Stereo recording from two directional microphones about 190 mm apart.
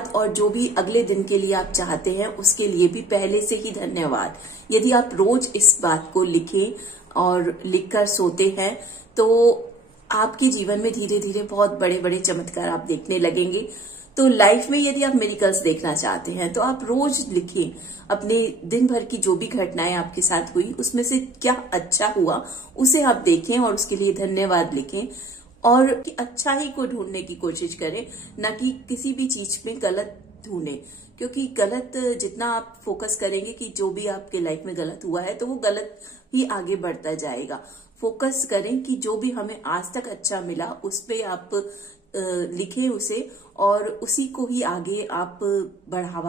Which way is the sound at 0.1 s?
15° left (ahead or behind).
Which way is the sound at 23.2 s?
15° left (ahead or behind).